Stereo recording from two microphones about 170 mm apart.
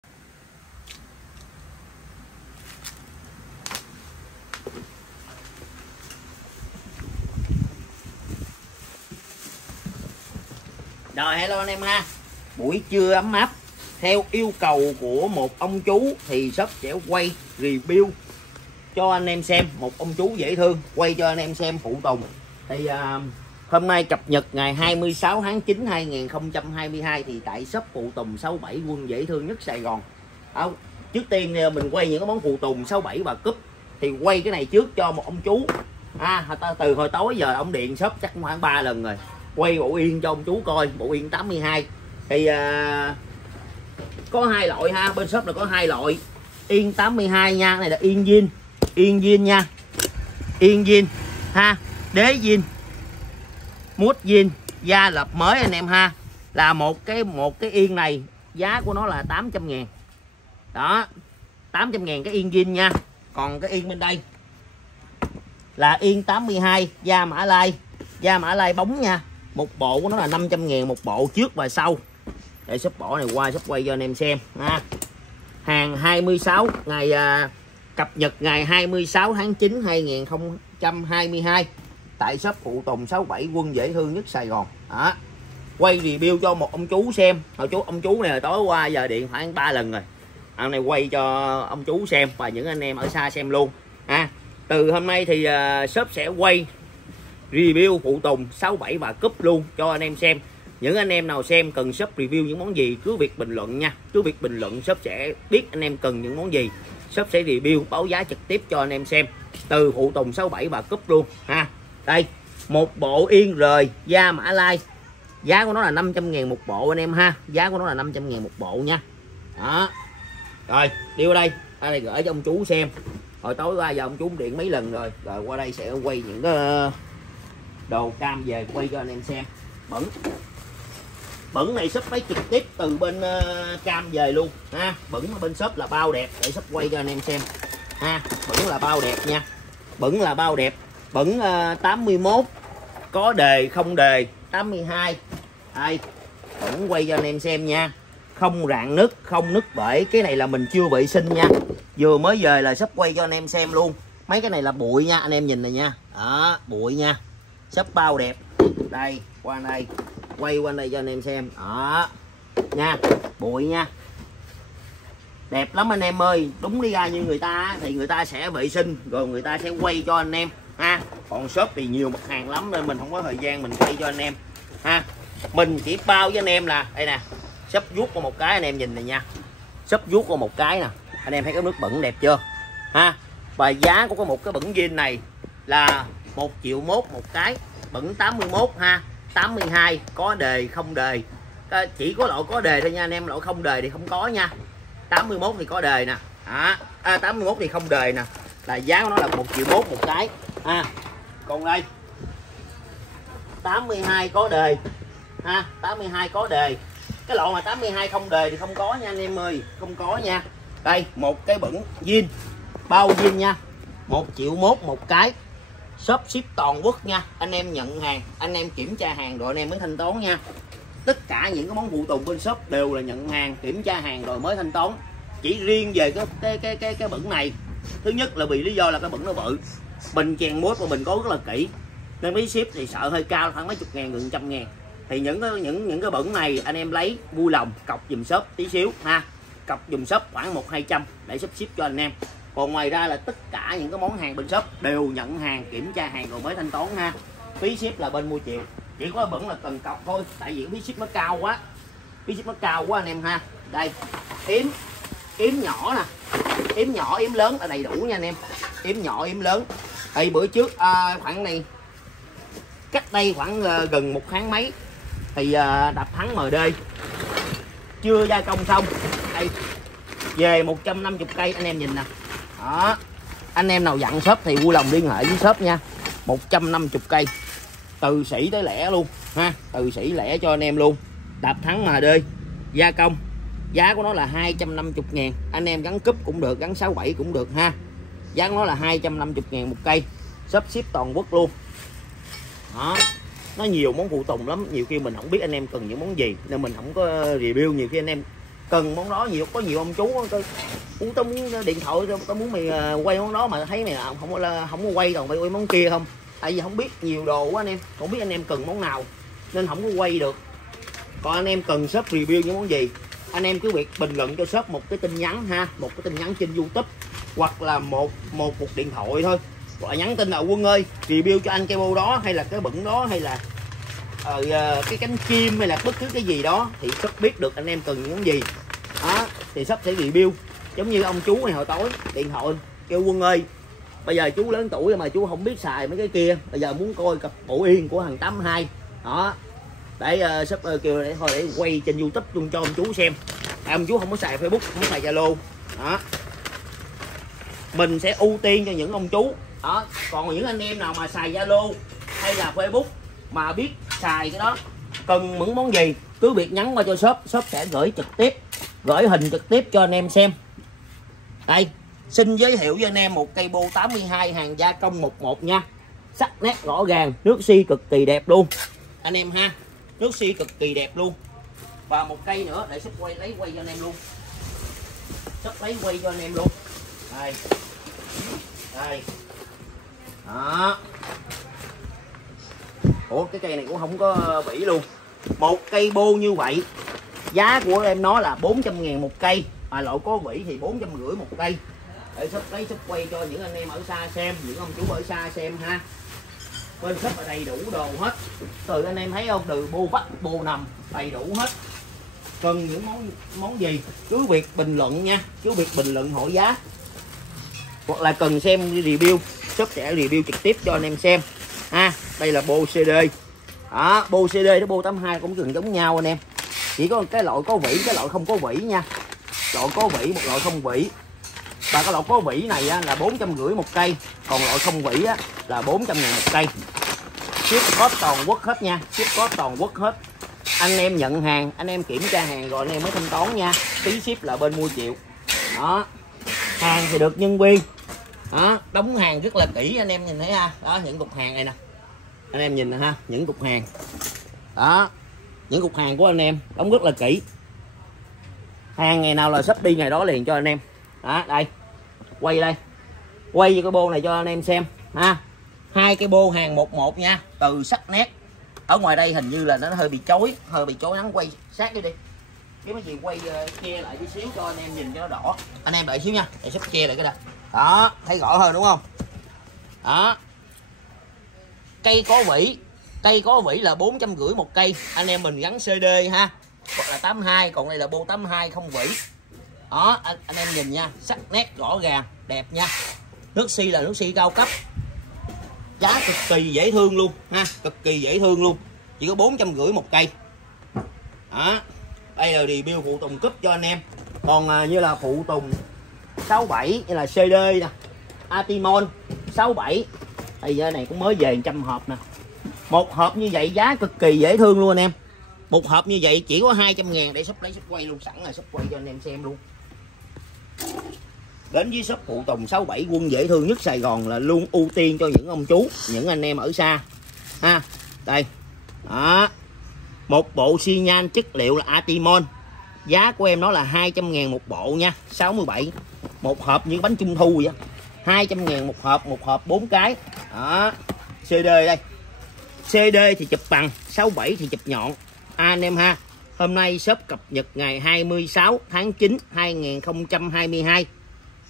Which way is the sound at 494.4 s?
45° right (ahead or behind).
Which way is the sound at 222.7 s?
10° left (ahead or behind).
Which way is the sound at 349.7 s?
15° left (ahead or behind).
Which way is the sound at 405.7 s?
35° right (ahead or behind).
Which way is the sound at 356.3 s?
25° right (ahead or behind).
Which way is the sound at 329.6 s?
10° left (ahead or behind).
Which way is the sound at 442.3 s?
50° right (ahead or behind).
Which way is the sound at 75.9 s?
20° right (ahead or behind).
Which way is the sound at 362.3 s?
15° right (ahead or behind).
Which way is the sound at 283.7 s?
50° left (ahead or behind).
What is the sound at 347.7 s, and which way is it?
Speech, 5° left (ahead or behind).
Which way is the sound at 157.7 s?
20° right (ahead or behind).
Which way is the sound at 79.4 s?
20° right (ahead or behind).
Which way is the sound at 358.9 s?
20° right (ahead or behind).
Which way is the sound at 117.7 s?
20° right (ahead or behind).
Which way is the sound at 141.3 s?
5° left (ahead or behind).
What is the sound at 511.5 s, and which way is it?
Speech, 50° left (ahead or behind).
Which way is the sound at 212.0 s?
5° left (ahead or behind).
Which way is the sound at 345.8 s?
5° left (ahead or behind).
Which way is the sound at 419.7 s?
Centre (ahead or behind).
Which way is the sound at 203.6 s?
25° right (ahead or behind).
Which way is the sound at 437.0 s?
20° right (ahead or behind).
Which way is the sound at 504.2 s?
20° right (ahead or behind).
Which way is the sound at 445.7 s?
40° right (ahead or behind).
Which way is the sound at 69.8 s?
35° left (ahead or behind).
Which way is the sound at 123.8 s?
20° right (ahead or behind).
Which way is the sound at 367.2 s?
Centre (ahead or behind).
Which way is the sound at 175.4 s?
5° left (ahead or behind).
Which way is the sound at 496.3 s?
5° right (ahead or behind).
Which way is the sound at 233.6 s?
20° left (ahead or behind).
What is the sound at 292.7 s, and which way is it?
Speech, 5° left (ahead or behind).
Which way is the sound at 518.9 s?
45° left (ahead or behind).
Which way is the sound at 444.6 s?
25° right (ahead or behind).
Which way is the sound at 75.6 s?
5° right (ahead or behind).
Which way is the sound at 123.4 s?
5° right (ahead or behind).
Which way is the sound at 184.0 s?
Centre (ahead or behind).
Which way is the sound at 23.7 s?
Centre (ahead or behind).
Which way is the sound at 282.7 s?
60° left (ahead or behind).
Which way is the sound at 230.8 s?
20° left (ahead or behind).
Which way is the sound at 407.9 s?
5° right (ahead or behind).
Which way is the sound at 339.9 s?
Centre (ahead or behind).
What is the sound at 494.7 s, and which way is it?
Speech, 25° right (ahead or behind).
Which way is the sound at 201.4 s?
Centre (ahead or behind).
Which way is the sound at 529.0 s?
45° left (ahead or behind).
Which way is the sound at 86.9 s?
Centre (ahead or behind).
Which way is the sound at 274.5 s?
Centre (ahead or behind).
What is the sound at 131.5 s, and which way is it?
Speech, 5° left (ahead or behind).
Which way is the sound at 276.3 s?
25° left (ahead or behind).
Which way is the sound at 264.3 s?
20° left (ahead or behind).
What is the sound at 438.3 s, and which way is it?
A woman's voice, 50° right (ahead or behind).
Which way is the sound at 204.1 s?
Centre (ahead or behind).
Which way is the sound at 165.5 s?
20° right (ahead or behind).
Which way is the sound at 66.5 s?
10° left (ahead or behind).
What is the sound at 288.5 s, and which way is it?
Speech, 20° left (ahead or behind).